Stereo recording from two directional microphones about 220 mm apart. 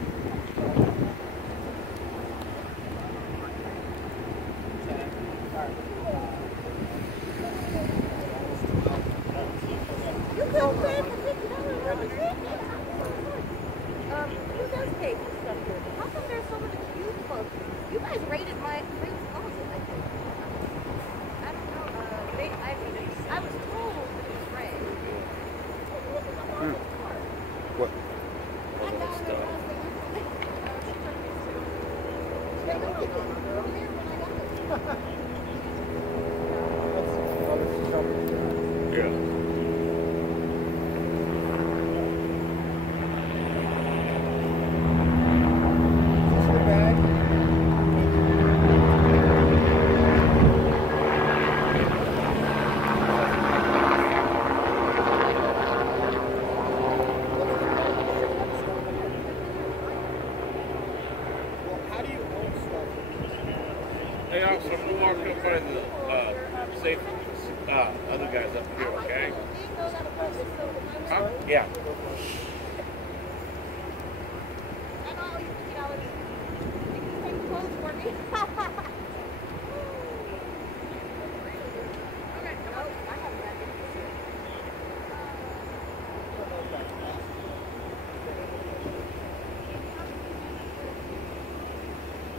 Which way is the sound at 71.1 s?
45° right (ahead or behind).